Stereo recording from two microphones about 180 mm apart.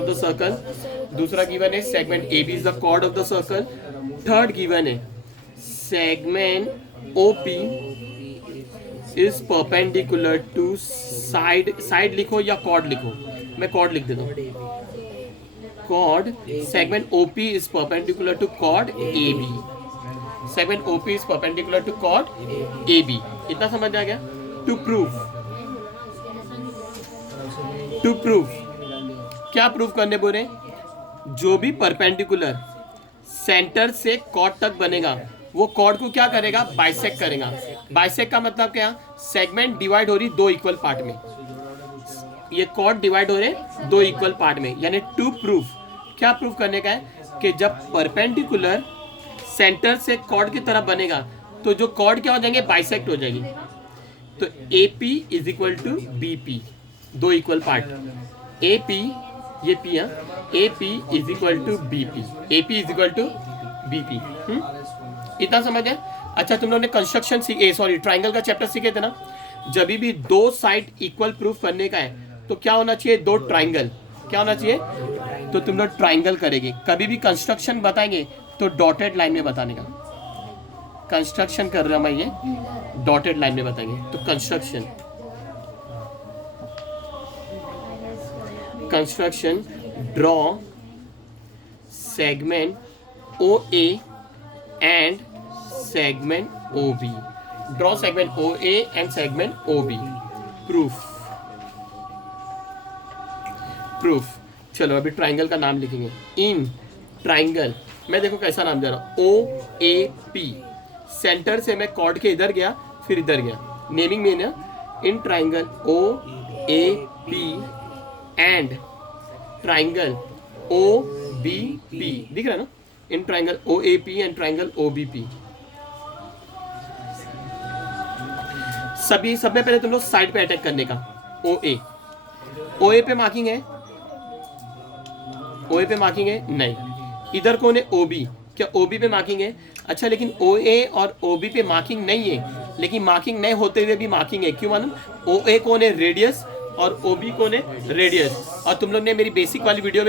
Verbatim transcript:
the circle. दूसरा given है segment A B is the chord of the circle. Third given है segment O P is perpendicular to side. Side लिखो या chord लिखो, मैं chord लिख देता हूँ. Chord segment O P is perpendicular to chord A B. Segment O P is perpendicular to chord A B. इतना समझ आ गया? To prove. To prove. क्या प्रूव करने बोले? जो भी परपेंडिकुलर सेंटर से कॉर्ड तक बनेगा वो कॉर्ड को क्या करेगा? बाइसेक्ट करेगा. बाइसेक्ट का मतलब क्या? सेगमेंट डिवाइड हो रही दो इक्वल पार्ट में. ये कॉर्ड डिवाइड हो रहे दो इक्वल पार्ट में. यानी टू प्रूव. क्या प्रूव करने का है कि जब परपेंडिकुलर सेंटर से कॉर्ड की तरफ बनेगा तो जो कॉर्ड क्या हो जाएंगे? बाइसेक्ट हो जाएगी. तो A P is equal to be P, दो इक्वल पार्ट. ए पी, ये पी है, A P is equal to be P, A P is equal to be P. इतना समझ है? अच्छा, तुम लोगों ने कंस्ट्रक्शन सीखे, सॉरी ट्राइंगल का चैप्टर सीखे थे ना. जब भी दो साइड इक्वल प्रूफ करने का है तो क्या होना चाहिए? दो ट्राइंगल. क्या होना चाहिए? तो तुम लोग ट्राइंगल करेंगे. कभी भी कंस्ट्रक्शन बताएंगे तो डॉटेड लाइन में बताने का. कंस्ट्रक्शन कर रहा मैं, ये डॉटेड लाइन में बताएंगे. तो construction construction draw segment O A and segment O B. Draw segment O A and segment O B. Proof proof चलो अभी ट्राइंगल का नाम लिखेंगे. इन ट्राइंगल मैं देखो कैसा नाम दे रहा हूँ, ओ ए पी. सेंटर से मैं कॉर्ड के इधर गया फिर इधर गया. नेमिंग में ना, in triangle O A P and triangle O B P. दिख रहा है ना? In triangle O A P and triangle O B P. सभी सब में पहले तुम लोग साइड पे अटैक करने का. ओ ए ओ ए पे मार्किंग है, ओ ए पे मार्किंग है नहीं. इधर कौन है? O B. क्या ओ बी पे मार्किंग है? अच्छा, लेकिन ओ ए और ओ बी पे मार्किंग नहीं है, लेकिन मार्किंग नहीं होते हुए भी मार्किंग है. क्यों मालूम? ओ ए कौन है? रेडियस, और ओ बी कौन है? रेडियस. और तुम लोग ने मेरी बेसिक वाली वीडियो में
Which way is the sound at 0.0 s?
65° left (ahead or behind).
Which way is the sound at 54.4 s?
65° left (ahead or behind).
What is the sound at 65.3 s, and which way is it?
Speech, 60° left (ahead or behind).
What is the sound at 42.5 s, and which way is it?
A woman's voice, 65° left (ahead or behind).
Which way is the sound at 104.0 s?
65° left (ahead or behind).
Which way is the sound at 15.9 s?
60° left (ahead or behind).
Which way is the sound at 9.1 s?
60° left (ahead or behind).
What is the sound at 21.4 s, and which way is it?
A woman's voice, 60° left (ahead or behind).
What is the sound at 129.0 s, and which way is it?
Speech, 60° left (ahead or behind).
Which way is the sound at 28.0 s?
60° left (ahead or behind).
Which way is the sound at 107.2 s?
60° left (ahead or behind).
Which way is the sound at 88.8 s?
60° left (ahead or behind).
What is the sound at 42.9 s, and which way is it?
A woman's voice, 65° left (ahead or behind).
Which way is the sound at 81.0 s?
65° left (ahead or behind).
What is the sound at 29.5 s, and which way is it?
A woman's voice, 65° left (ahead or behind).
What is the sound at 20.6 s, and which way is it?
Speech, 60° left (ahead or behind).